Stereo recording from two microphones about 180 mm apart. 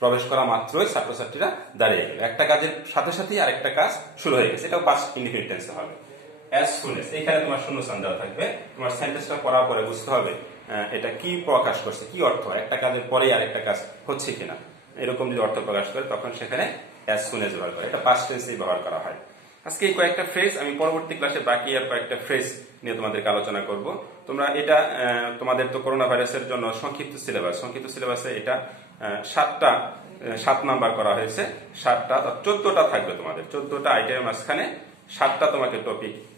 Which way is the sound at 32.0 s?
5° right (ahead or behind).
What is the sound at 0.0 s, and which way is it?
A man's voice, 20° right (ahead or behind).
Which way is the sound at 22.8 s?
10° right (ahead or behind).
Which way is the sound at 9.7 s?
20° right (ahead or behind).